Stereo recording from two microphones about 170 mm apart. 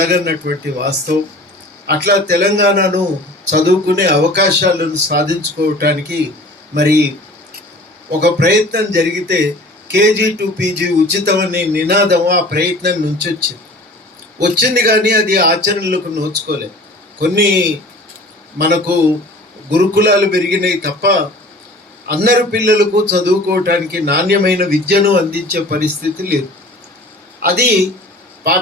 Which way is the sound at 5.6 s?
80° right.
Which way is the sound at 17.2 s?
90° right.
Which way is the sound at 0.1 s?
75° right (ahead or behind).